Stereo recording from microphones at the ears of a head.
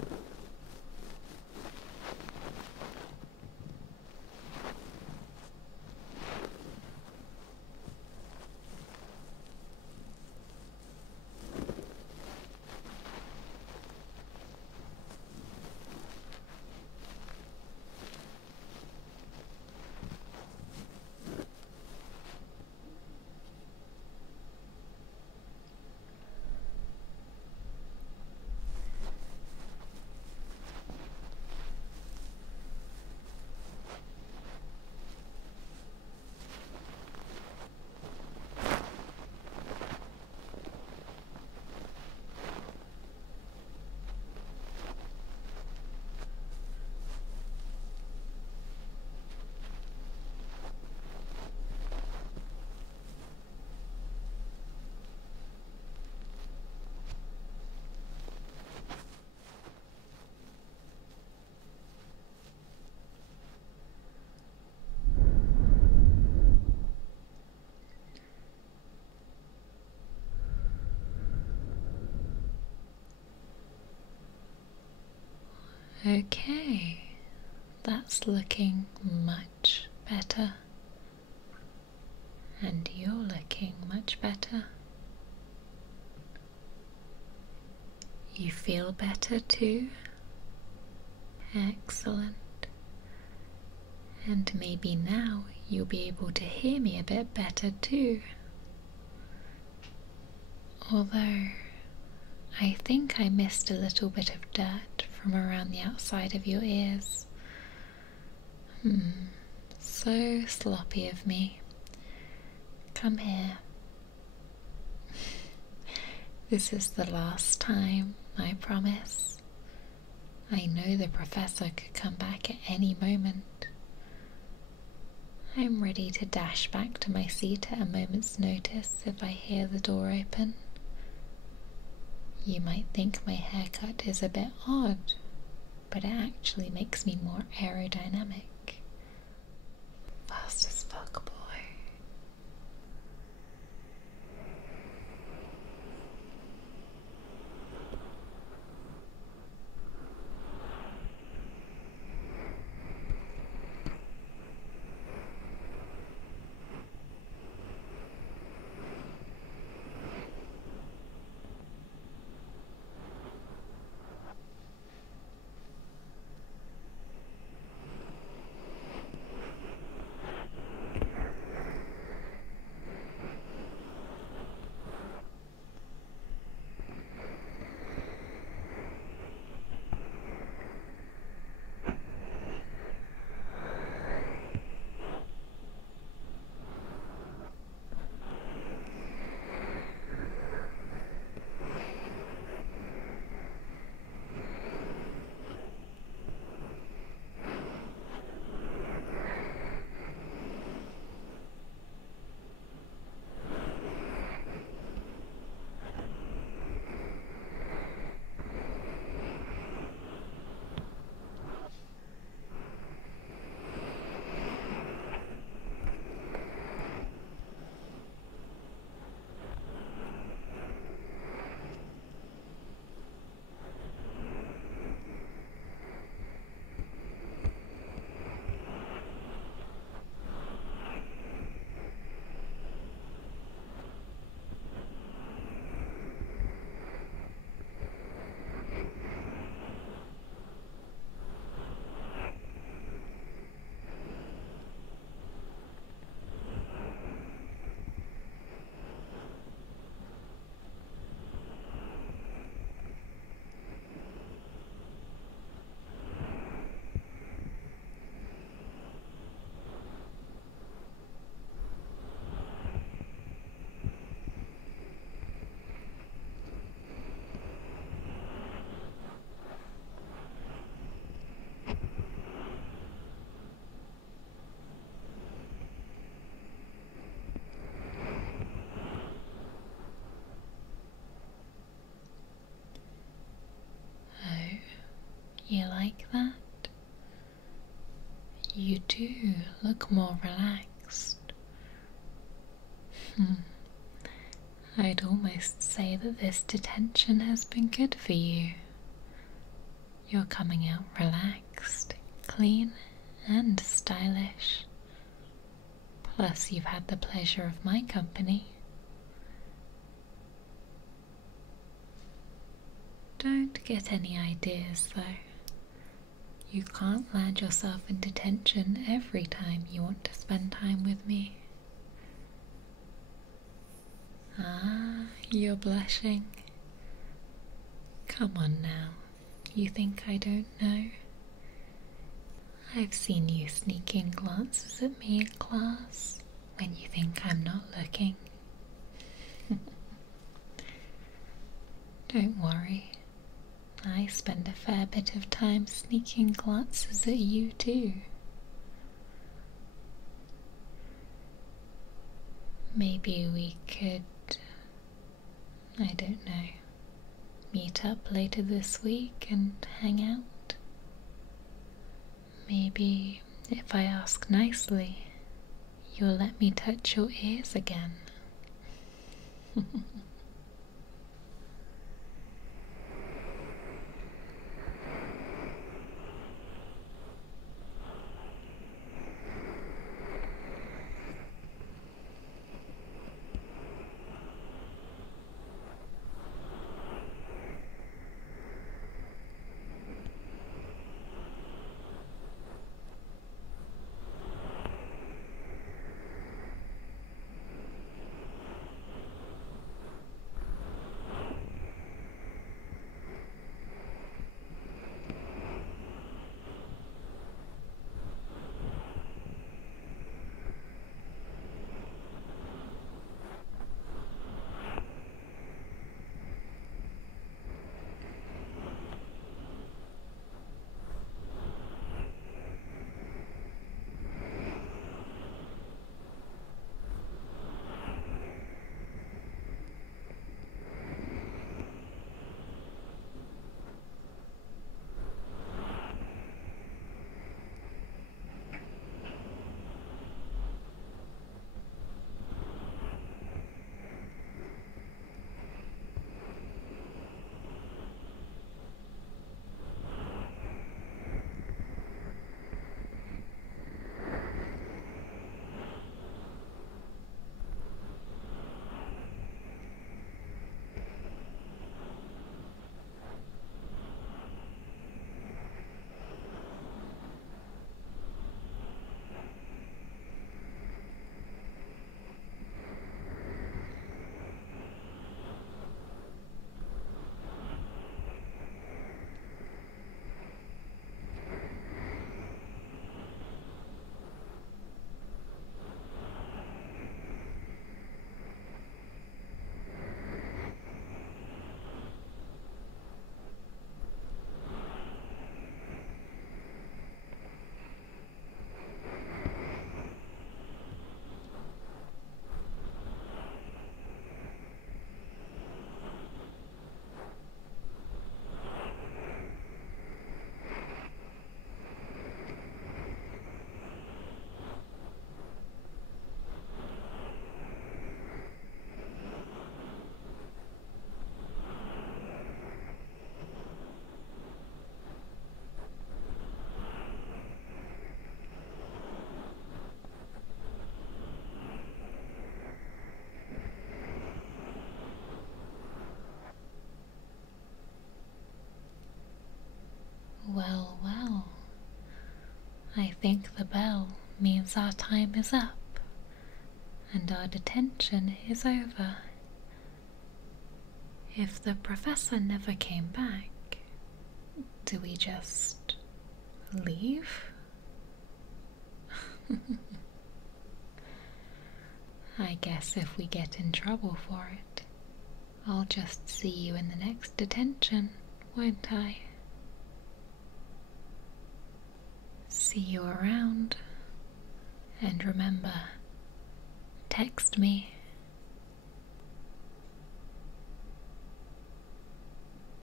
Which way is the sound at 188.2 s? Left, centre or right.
Left.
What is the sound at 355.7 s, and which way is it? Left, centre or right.
Speech, left.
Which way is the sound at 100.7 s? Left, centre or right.
Left.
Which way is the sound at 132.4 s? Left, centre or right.
Left.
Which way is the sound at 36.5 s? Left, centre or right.
Right.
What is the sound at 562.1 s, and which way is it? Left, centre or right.
Speech, left.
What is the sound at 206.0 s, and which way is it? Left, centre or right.
Vehicle, left.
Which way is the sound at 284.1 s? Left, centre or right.
Left.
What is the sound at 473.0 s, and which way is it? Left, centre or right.
Vehicle, left.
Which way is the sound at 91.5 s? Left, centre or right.
Right.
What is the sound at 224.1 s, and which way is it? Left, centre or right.
Vehicle, left.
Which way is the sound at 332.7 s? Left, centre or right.
Right.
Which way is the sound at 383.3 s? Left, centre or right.
Left.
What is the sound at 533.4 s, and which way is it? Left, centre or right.
Vehicle, left.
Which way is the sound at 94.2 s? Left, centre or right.
Right.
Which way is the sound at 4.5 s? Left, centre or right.
Left.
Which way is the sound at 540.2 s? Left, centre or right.
Left.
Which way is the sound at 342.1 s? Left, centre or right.
Left.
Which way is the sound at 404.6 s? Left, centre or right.
Left.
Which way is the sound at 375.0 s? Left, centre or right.
Left.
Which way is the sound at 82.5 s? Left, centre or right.
Right.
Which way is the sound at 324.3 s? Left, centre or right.
Right.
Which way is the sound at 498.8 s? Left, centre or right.
Left.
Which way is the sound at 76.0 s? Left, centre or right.
Left.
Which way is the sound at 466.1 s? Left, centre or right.
Left.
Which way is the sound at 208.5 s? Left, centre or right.
Left.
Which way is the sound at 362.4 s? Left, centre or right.
Left.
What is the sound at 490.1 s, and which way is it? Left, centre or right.
Vehicle, left.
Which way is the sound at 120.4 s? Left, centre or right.
Left.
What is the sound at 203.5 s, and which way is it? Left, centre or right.
Waves, left.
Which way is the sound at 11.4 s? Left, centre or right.
Left.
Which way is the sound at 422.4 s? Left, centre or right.
Left.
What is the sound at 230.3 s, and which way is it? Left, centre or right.
Vehicle, left.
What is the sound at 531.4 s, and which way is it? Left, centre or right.
Vehicle, left.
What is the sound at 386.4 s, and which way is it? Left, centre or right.
Vehicle, left.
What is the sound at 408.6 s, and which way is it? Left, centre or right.
Wind noise, left.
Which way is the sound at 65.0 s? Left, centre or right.
Right.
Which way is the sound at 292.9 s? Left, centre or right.
Left.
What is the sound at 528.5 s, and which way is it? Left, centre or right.
Vehicle, left.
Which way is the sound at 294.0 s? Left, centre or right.
Left.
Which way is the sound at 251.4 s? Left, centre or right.
Left.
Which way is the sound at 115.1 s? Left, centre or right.
Left.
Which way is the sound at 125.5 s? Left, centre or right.
Left.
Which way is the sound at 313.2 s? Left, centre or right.
Right.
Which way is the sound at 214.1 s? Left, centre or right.
Left.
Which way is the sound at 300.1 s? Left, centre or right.
Left.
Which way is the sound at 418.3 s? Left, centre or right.
Left.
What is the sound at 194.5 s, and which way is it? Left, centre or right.
Vehicle, left.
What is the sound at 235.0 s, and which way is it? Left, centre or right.
Vehicle, left.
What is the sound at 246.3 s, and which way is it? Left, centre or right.
Vehicle, left.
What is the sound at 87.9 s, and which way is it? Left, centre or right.
Speech, right.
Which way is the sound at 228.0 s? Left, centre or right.
Left.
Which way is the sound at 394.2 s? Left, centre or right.
Left.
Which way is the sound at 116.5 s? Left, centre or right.
Left.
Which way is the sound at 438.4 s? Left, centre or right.
Left.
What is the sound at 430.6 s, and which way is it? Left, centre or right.
Vehicle, left.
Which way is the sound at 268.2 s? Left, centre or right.
Left.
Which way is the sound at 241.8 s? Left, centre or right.
Left.